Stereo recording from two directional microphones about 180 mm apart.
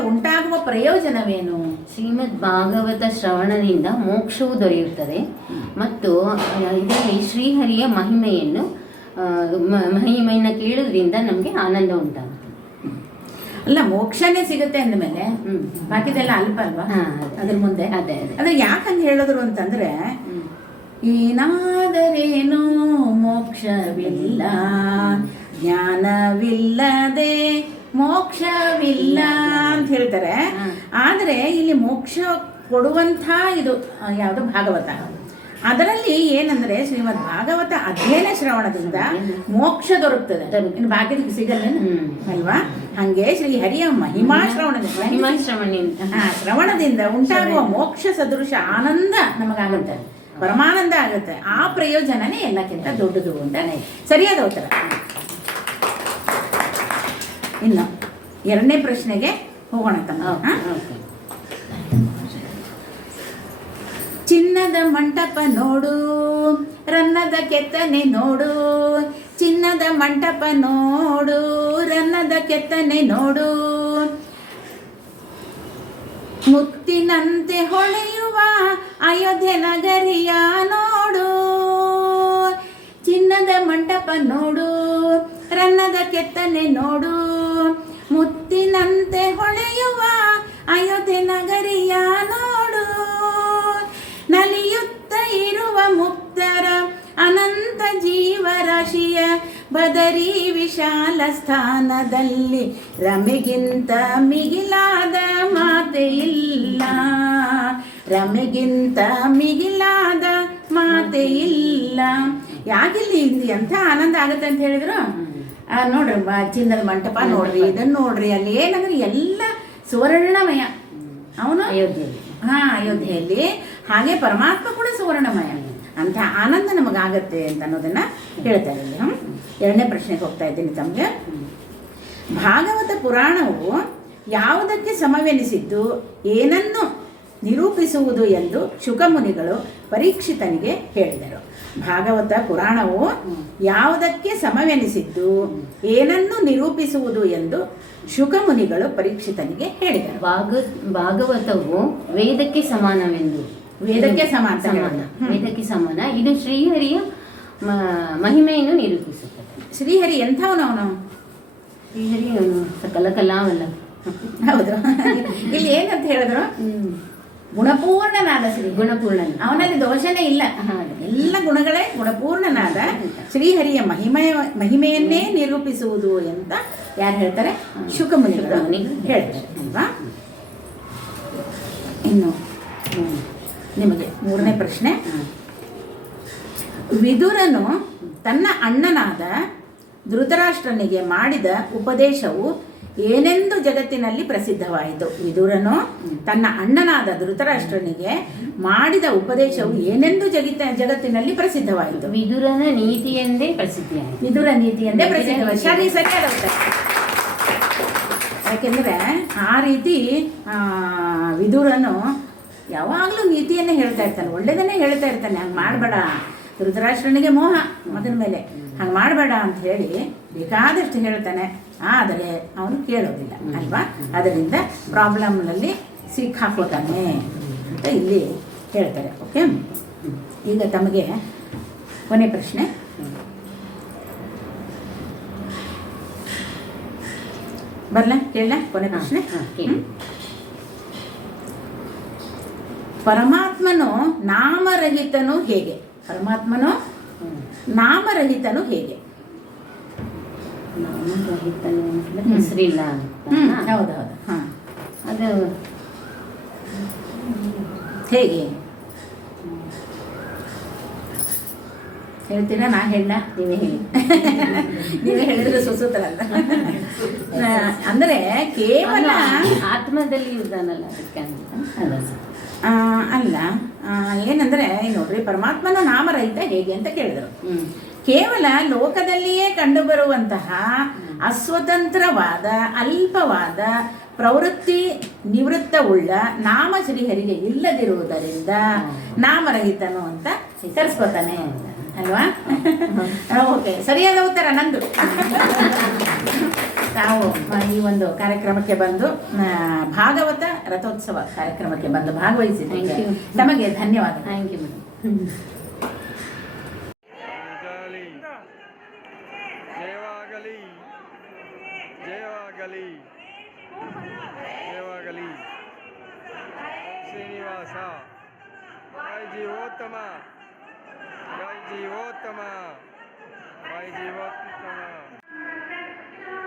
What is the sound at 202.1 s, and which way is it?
A woman's voice, 10° left (ahead or behind).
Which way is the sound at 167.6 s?
10° right (ahead or behind).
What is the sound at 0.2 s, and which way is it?
A woman's voice, 15° right (ahead or behind).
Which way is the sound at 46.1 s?
15° right (ahead or behind).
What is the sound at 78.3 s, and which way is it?
Female singing, 15° right (ahead or behind).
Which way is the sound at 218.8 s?
15° right (ahead or behind).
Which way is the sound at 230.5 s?
15° right (ahead or behind).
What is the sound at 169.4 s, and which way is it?
A woman's voice, 10° right (ahead or behind).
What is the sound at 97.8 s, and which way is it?
Female singing, 15° right (ahead or behind).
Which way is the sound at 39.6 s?
10° right (ahead or behind).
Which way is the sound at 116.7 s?
15° right (ahead or behind).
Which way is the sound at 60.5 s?
15° right (ahead or behind).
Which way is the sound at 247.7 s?
15° right (ahead or behind).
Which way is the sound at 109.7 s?
15° right (ahead or behind).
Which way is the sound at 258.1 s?
15° right (ahead or behind).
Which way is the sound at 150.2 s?
15° left (ahead or behind).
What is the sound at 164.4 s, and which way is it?
A woman's voice, 15° right (ahead or behind).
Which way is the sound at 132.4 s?
15° right (ahead or behind).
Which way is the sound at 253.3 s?
10° right (ahead or behind).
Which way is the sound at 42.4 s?
15° right (ahead or behind).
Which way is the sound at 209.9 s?
15° right (ahead or behind).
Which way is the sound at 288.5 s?
15° right (ahead or behind).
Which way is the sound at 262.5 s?
15° right (ahead or behind).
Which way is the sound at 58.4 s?
15° right (ahead or behind).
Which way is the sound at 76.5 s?
15° right (ahead or behind).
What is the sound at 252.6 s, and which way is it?
A woman's voice, 15° left (ahead or behind).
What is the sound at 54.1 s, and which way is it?
A woman's voice, 15° right (ahead or behind).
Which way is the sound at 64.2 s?
15° right (ahead or behind).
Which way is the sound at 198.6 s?
15° right (ahead or behind).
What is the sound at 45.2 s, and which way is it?
A woman's voice, 10° left (ahead or behind).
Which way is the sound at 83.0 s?
10° right (ahead or behind).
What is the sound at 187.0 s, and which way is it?
A woman's voice, 15° right (ahead or behind).